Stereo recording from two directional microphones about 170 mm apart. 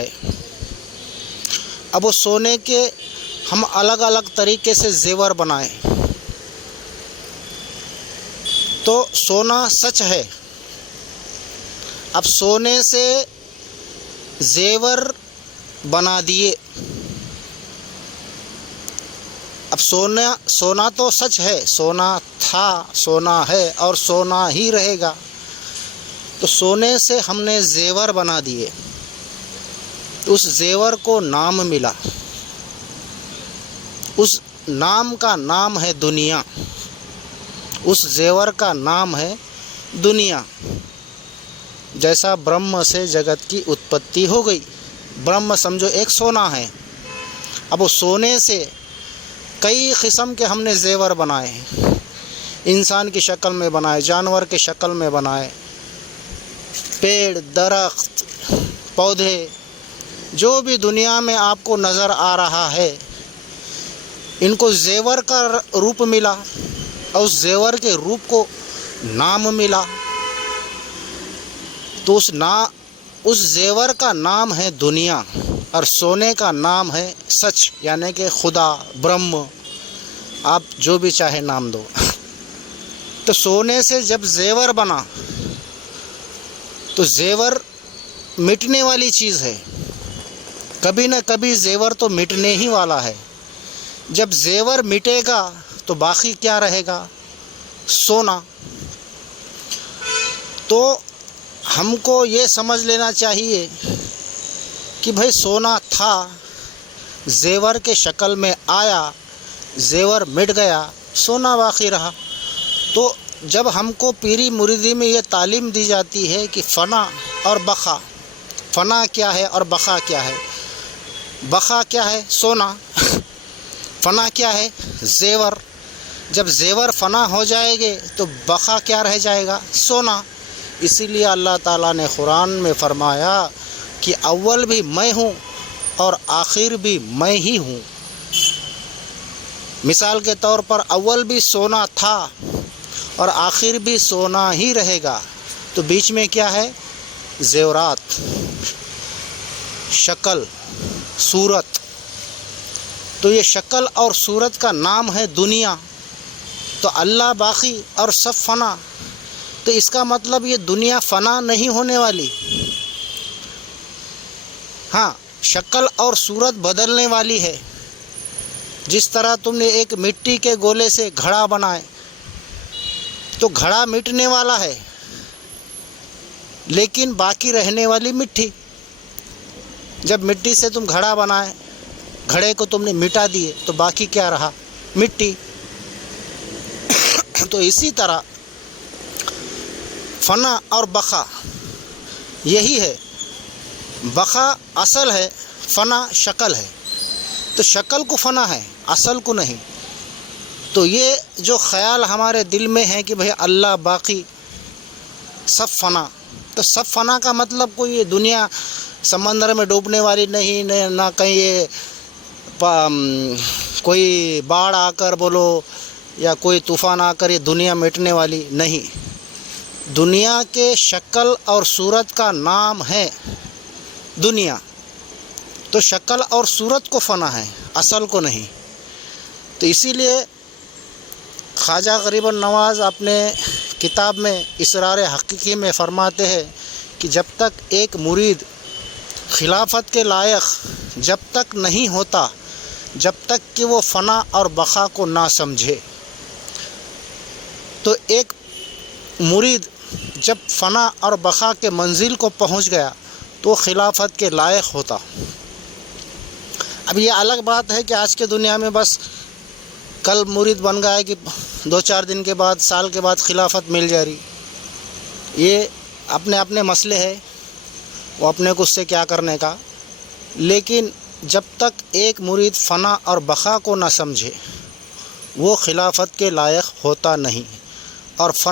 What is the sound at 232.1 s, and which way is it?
Speech, 25° left (ahead or behind).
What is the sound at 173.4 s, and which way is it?
Speech, 30° left (ahead or behind).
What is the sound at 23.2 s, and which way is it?
Speech, 25° left (ahead or behind).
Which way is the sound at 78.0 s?
20° left (ahead or behind).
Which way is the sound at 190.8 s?
25° left (ahead or behind).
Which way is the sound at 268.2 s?
35° left (ahead or behind).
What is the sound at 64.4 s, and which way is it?
Speech, 25° left (ahead or behind).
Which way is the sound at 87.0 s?
40° left (ahead or behind).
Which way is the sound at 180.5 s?
20° left (ahead or behind).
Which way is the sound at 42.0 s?
30° left (ahead or behind).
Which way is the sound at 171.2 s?
35° left (ahead or behind).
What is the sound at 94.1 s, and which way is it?
Speech, 40° left (ahead or behind).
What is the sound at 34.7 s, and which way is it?
Speech, 35° left (ahead or behind).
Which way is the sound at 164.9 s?
30° left (ahead or behind).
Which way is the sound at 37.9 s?
35° left (ahead or behind).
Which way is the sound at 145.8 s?
35° left (ahead or behind).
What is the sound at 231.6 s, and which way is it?
Speech, 20° left (ahead or behind).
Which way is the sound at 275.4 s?
30° left (ahead or behind).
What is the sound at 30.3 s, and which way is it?
Speech, 30° left (ahead or behind).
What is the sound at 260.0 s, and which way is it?
A man's voice, 25° left (ahead or behind).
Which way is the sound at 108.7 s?
25° left (ahead or behind).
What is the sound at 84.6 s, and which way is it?
Speech, 40° left (ahead or behind).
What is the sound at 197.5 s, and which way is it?
Speech, 25° left (ahead or behind).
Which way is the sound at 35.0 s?
25° left (ahead or behind).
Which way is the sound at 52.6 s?
30° left (ahead or behind).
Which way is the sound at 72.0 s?
30° left (ahead or behind).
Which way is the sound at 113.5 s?
45° left (ahead or behind).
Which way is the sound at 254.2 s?
35° left (ahead or behind).